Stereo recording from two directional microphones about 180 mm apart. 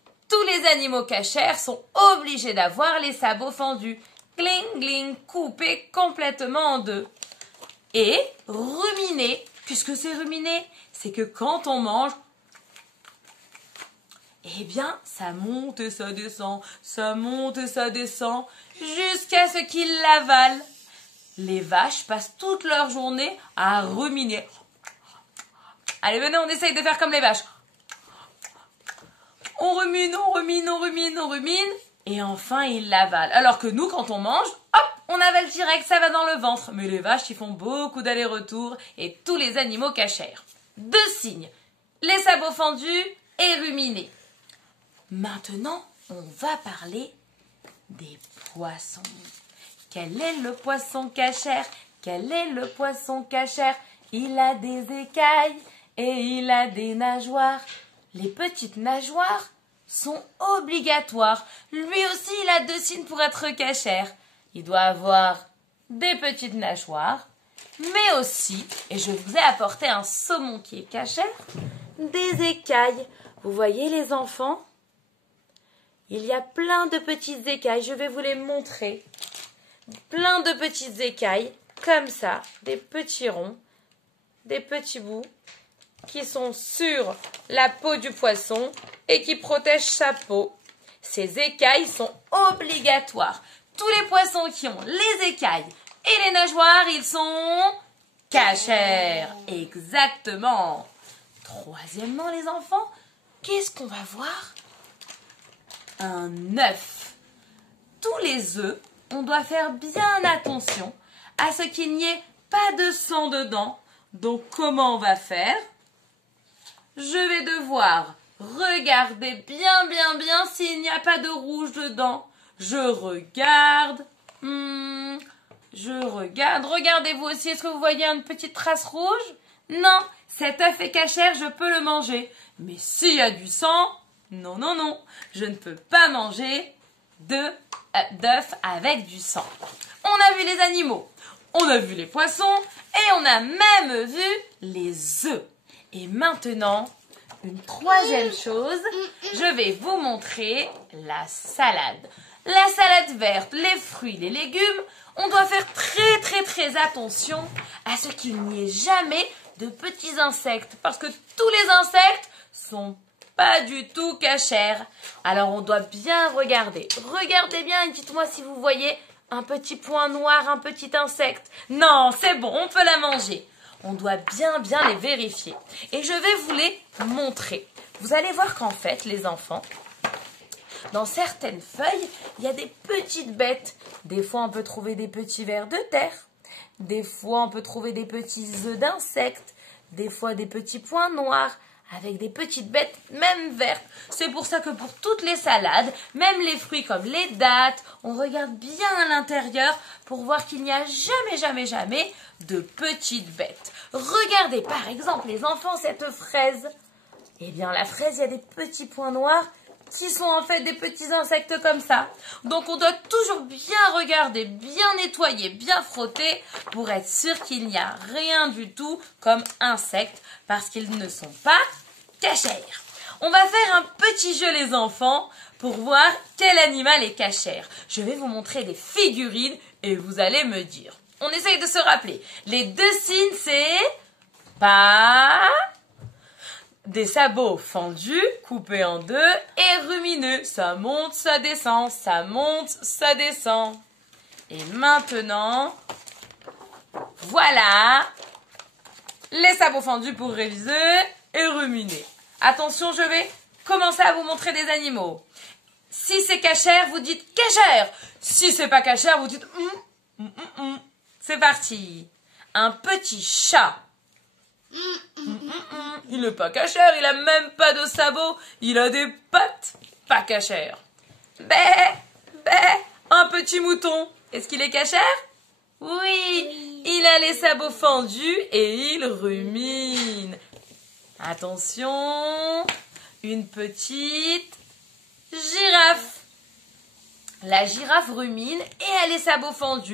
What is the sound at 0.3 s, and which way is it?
A woman's voice, centre (ahead or behind).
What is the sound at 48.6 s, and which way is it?
Speech, 5° right (ahead or behind).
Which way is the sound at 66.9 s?
10° left (ahead or behind).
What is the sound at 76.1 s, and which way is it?
Speech, 10° left (ahead or behind).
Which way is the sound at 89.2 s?
5° left (ahead or behind).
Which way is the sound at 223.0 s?
5° right (ahead or behind).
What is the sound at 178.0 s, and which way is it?
Speech, 15° left (ahead or behind).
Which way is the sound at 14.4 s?
5° right (ahead or behind).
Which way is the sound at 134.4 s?
5° right (ahead or behind).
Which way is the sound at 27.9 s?
5° right (ahead or behind).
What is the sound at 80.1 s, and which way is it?
A woman's voice, 5° left (ahead or behind).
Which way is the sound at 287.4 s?
5° right (ahead or behind).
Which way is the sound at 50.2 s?
Centre (ahead or behind).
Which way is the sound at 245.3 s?
Centre (ahead or behind).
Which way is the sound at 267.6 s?
Centre (ahead or behind).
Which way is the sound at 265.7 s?
Centre (ahead or behind).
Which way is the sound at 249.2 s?
Centre (ahead or behind).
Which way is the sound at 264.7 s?
40° right (ahead or behind).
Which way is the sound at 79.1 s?
35° left (ahead or behind).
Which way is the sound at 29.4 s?
5° right (ahead or behind).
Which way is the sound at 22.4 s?
5° right (ahead or behind).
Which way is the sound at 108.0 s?
5° right (ahead or behind).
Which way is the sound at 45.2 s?
Centre (ahead or behind).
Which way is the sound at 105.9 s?
5° right (ahead or behind).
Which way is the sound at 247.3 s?
5° right (ahead or behind).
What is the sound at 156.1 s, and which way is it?
A woman's voice, centre (ahead or behind).